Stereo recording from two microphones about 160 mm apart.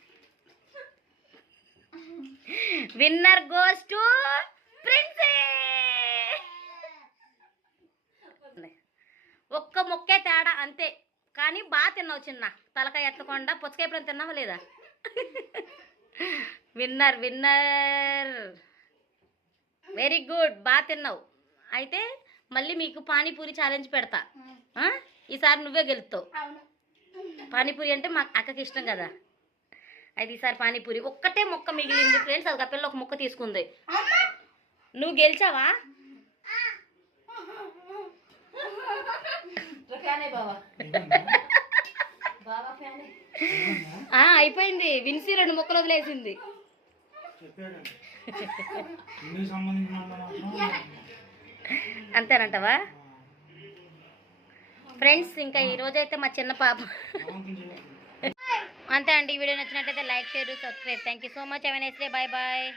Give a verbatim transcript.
Winner goes to princi. ఒక్క మొక్కే తేడా అంతే, కానీ బాగా తిన్నావు చిన్న. తలకాయ ఎత్తకుండా పుచ్చకాయ ఎప్పుడైనా తిన్నావా లేదా? విన్నర్ విన్నర్ వెరీ గుడ్, బాగా తిన్నావు. అయితే మళ్ళీ మీకు పానీపూరి ఛాలెంజ్ పెడతా. ఈసారి నువ్వే గెలుస్తావు. పానీపూరి అంటే మా అక్కకి ఇష్టం కదా. అయితే ఈసారి పానీపూరి. ఒక్కటే మొక్క మిగిలింది ఫ్రెండ్స్, అది పిల్ల ఒక మొక్క తీసుకుంది. నువ్వు గెలిచావా? అయిపోయింది. విన్సీ రెండు మొక్కలు వదిలేసింది. అంతేనంటవా ఫ్రెండ్స్? ఇంకా ఈరోజైతే మా చిన్న పాప అంతే అండి. ఈ వీడియో నచ్చినట్టయితే like, share, subscribe. Thank you so much. Have a nice day. Bye bye.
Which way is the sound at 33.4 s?
25° left (ahead or behind).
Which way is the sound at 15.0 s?
20° left (ahead or behind).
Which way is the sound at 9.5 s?
15° left (ahead or behind).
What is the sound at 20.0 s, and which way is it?
A woman's voice, 15° left (ahead or behind).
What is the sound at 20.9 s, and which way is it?
A woman's voice, 20° left (ahead or behind).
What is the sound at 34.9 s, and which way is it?
A woman's voice, 40° left (ahead or behind).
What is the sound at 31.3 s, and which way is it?
A woman's voice, 10° left (ahead or behind).